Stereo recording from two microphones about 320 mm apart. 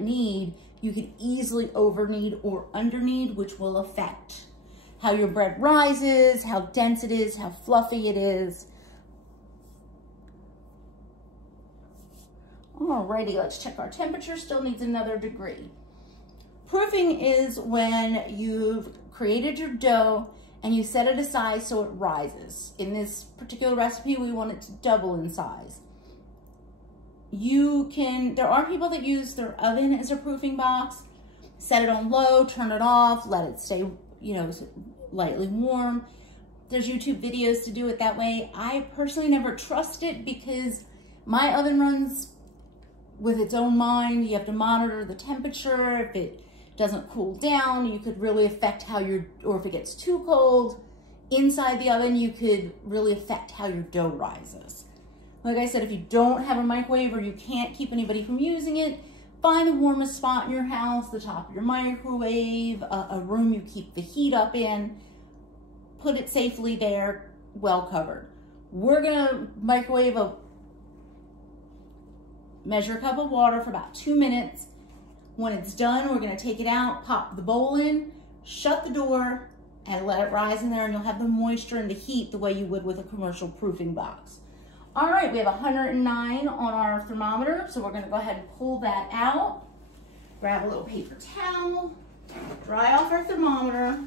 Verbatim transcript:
knead, you can easily over knead or under knead, which will affect how your bread rises, how dense it is, how fluffy it is. Alrighty, let's check our temperature. Still needs another degree. Proofing is when you've created your dough and you set it aside so it rises. In this particular recipe, we want it to double in size. You can, there are people that use their oven as a proofing box. Set it on low, turn it off, let it stay, you know, lightly warm. There's YouTube videos to do it that way. I personally never trust it because my oven runs with its own mind. You have to monitor the temperature. If it doesn't cool down, you could really affect how your, or if it gets too cold inside the oven, you could really affect how your dough rises. Like I said, if you don't have a microwave or you can't keep anybody from using it, find the warmest spot in your house, the top of your microwave, a, a room you keep the heat up in, put it safely there, well covered. We're gonna microwave a measure a cup of water for about two minutes. When it's done, we're gonna take it out, pop the bowl in, shut the door, and let it rise in there, and you'll have the moisture and the heat the way you would with a commercial proofing box. All right, we have one hundred nine on our thermometer, so we're gonna go ahead and pull that out. Grab a little paper towel, dry off our thermometer.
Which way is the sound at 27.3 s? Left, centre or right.
Centre.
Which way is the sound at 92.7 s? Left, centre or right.
Left.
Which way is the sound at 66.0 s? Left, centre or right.
Centre.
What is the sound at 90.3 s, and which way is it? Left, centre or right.
Speech, left.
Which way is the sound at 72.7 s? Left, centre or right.
Centre.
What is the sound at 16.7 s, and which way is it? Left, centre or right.
Speech, centre.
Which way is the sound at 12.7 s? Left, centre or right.
Centre.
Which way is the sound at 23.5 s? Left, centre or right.
Centre.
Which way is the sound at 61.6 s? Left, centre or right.
Centre.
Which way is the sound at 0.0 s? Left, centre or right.
Centre.